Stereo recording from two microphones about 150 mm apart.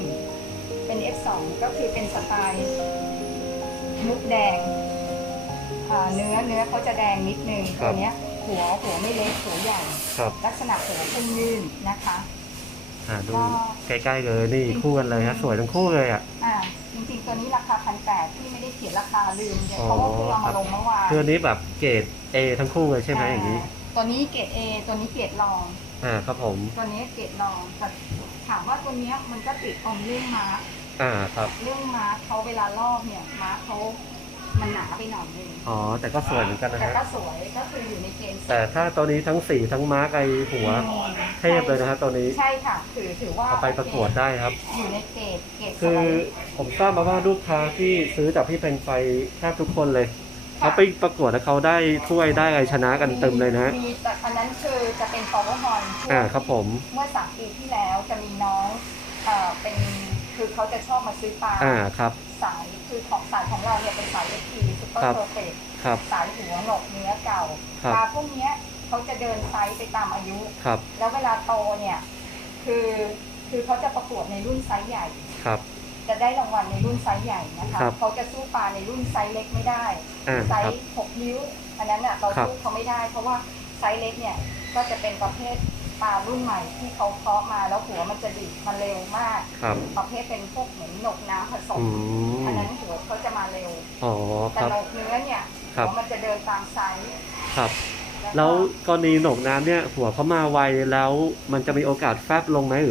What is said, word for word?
เป็น เอฟ สอง ก็คือเป็นสไตล์มุกแดงเนื้อเนื้อเขาจะแดงนิดนึงตัวนี้หัวหัวไม่เล็กหัวใหญ่ลักษณะหัวพุ่งยื่นนะคะดูใกล้ๆเลยนี่คู่กันเลยครับสวยทั้งคู่เลยอ่ะจริงๆตัวนี้ราคาพันแปดที่ไม่ได้เขียนราคาลืมเพราะว่าคู่เอามาลงเมื่อวานตัวนี้แบบเกรด A ทั้งคู่เลยใช่ไหมอย่างนี้ตัวนี้เกรด A ตัวนี้เกรดรองอ่าครับผมตัวนี้เกรดรองแต่ถามว่าตัวนี้มันก็ติดตรงเรื่องมาร์คอ่าครับเรื่องมาร์คเขาเวลาลอกเนี่ยมาร์คเขามันหนาไปหน่อยนึงอ๋อแต่ก็สวยเหมือนกันนะฮะแต่ก็สวยก็คืออยู่ในเกณฑ์แต่ถ้าตัวนี้ทั้งสีทั้งมาร์กไอหัวเทพเลยนะฮะตัวนี้ใช่ค่ะถือถือว่าเอาไปประกวดได้ครับอยู่ในเกณฑ์เกณฑ์คือผมทราบมาว่าลูกค้าที่ซื้อจากพี่เพนไฟแทบทุกคนเลยเขาไปประกวดแล้วเขาได้ถ้วยได้อะไรชนะกันเต็มเลยนะมีแต่อันนั้นคือจะเป็นฟอร์เวอร์ฮอนอ่าครับผมเมื่อสามปีที่แล้วจะมีน้องเอ่อเป็นคือเขาจะชอบมาซื้อปลาอ่าครับสายคือของสายของเราเนี่ยเป็นสายเอฟทีซุปเปอร์เพอร์เฟกต์สายหัวหนกเนื้อเก่าปลาพวกนี้เขาจะเดินไซส์ไปตามอายุแล้วเวลาโตเนี่ยคือคือเขาจะประกวดในรุ่นไซส์ใหญ่จะได้รางวัลในรุ่นไซส์ใหญ่นะคะเขาจะสู้ปลาในรุ่นไซส์เล็กไม่ได้ไซส์หกนิ้วอันนั้นอ่ะเราสู้เขาไม่ได้เพราะว่าไซส์เล็กเนี่ยก็จะเป็นประเภทปลารุ่นใหม่ที่เขาเพาะมาแล้วหัวมันจะดิบมันเร็วมากประเภทเป็นพวกเหมือนหนกน้ำผสมอันนั้นหัวเขาจะมาเร็วแต่หนกเนื้อเนี่ยหัวมันจะเดินตามไซส์ครับแล้วกรณีหนกน้ำเนี่ยหัวเขามาไวแล้วมันจะมีโอกาสแฟบลงไหม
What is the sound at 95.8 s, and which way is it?
Speech, 10° right (ahead or behind).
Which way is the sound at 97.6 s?
Centre (ahead or behind).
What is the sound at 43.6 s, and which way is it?
Speech, 20° right (ahead or behind).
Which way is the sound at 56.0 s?
5° right (ahead or behind).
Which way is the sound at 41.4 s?
15° right (ahead or behind).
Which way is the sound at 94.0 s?
15° right (ahead or behind).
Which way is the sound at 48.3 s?
15° right (ahead or behind).